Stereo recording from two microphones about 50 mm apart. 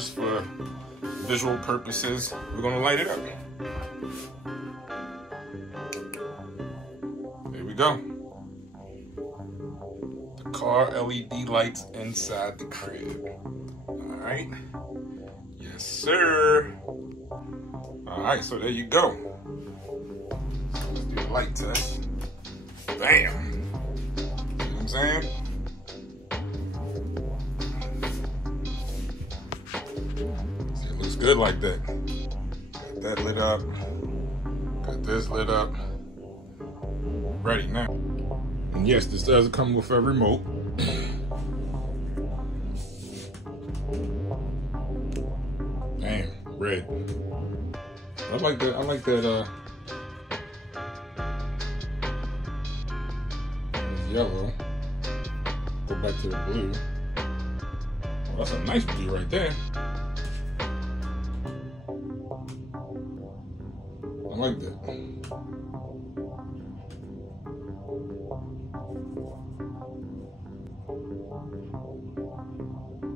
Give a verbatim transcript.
For visual purposes, we're gonna light it up. There we go. The car L E D lights inside the crib. All right. Yes, sir. All right, so there you go. Let's do a light test. Bam. You know what I'm saying? See, it looks good like that. Got that lit up. Got this lit up. Ready now. And yes, this does come with a remote. Damn, red. I like that. I like that. Uh, yellow. Go back to the blue. Well, that's a nice blue right there. I like that.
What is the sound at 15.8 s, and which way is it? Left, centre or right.
Speech, centre.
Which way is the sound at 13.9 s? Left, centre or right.
Left.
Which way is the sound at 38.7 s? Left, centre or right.
Centre.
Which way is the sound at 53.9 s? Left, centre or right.
Centre.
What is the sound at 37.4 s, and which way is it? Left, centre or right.
A man's voice, left.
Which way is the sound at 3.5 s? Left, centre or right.
Centre.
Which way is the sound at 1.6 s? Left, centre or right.
Centre.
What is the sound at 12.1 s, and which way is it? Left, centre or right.
Speech, centre.